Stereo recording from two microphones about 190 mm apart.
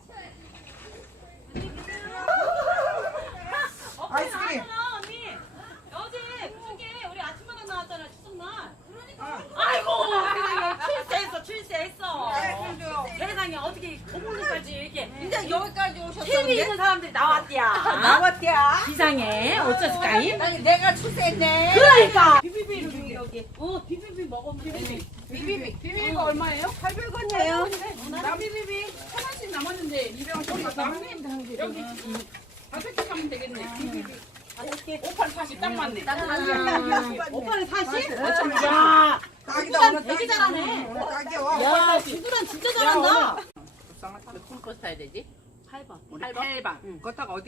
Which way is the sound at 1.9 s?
10° left (ahead or behind).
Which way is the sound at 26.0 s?
20° left (ahead or behind).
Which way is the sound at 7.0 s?
Centre (ahead or behind).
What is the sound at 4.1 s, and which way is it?
Children playing, 10° right (ahead or behind).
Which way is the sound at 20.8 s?
15° left (ahead or behind).